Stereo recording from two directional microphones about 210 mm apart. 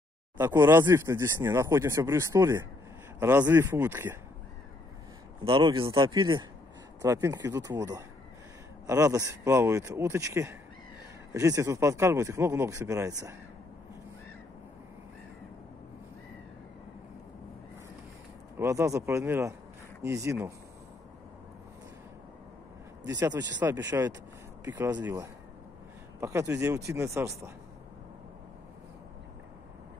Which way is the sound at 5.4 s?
25° right (ahead or behind).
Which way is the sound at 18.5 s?
15° right (ahead or behind).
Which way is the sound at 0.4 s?
10° right (ahead or behind).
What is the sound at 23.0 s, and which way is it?
Speech, 15° right (ahead or behind).